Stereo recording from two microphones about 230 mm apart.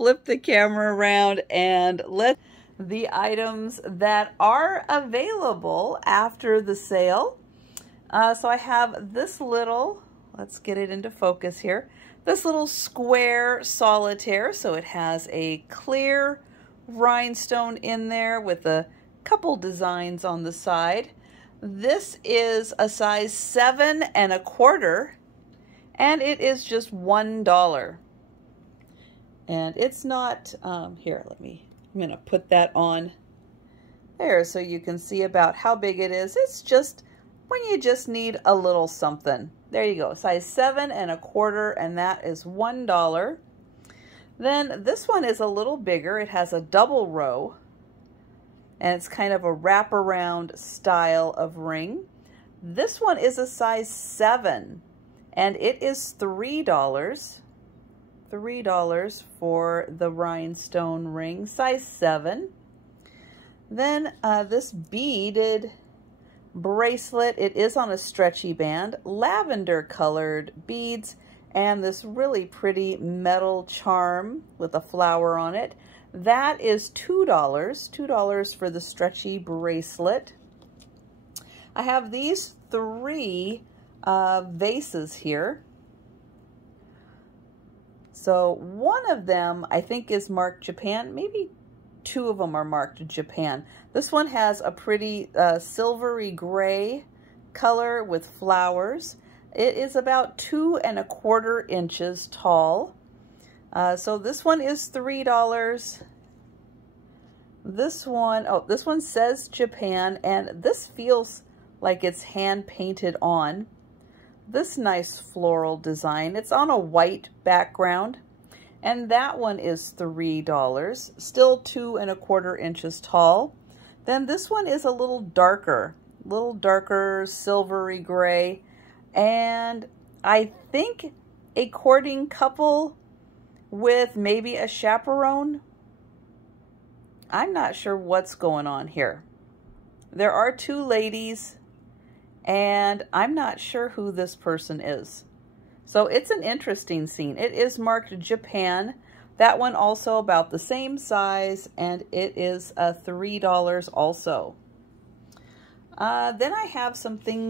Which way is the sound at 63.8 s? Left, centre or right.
Centre.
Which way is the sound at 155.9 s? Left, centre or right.
Centre.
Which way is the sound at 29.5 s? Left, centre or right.
Centre.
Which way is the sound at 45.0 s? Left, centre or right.
Centre.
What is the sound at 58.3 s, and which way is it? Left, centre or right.
A woman's voice, centre.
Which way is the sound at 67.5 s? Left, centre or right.
Centre.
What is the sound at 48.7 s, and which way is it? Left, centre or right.
A woman's voice, centre.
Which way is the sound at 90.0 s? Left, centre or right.
Centre.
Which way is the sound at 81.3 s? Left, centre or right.
Centre.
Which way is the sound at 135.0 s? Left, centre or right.
Centre.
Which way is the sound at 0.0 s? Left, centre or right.
Centre.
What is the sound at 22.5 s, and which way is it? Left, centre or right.
A woman's voice, centre.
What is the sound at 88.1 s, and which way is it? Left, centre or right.
Speech, centre.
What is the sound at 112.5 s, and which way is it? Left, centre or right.
A woman's voice, centre.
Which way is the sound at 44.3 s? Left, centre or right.
Centre.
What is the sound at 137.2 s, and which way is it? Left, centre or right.
A woman's voice, centre.